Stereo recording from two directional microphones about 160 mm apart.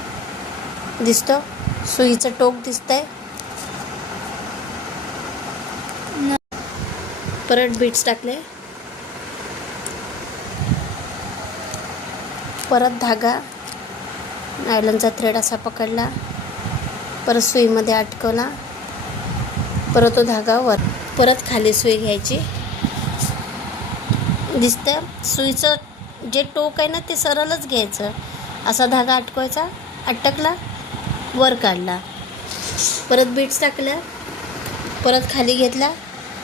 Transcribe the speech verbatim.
दिसतं सुईचं टोक दिसतंय. परत बीट्स टाकले. परत धागा नायलॉनचा थ्रेड असा पकडला. परत सुईमध्ये अटकवला. परत तो धागा वर. परत खाली सुई घ्यायची. दिसतं सुईचं जे टोक आहे ना ते सरळच घ्यायचं. असा धागा अटकवायचा. अटकला वर काढला. परत बीट्स टाकल्या. परत खाली घेतला.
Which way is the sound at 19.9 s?
15° left (ahead or behind).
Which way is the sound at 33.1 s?
45° left (ahead or behind).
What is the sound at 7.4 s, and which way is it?
Speech, 50° left (ahead or behind).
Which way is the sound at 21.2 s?
35° left (ahead or behind).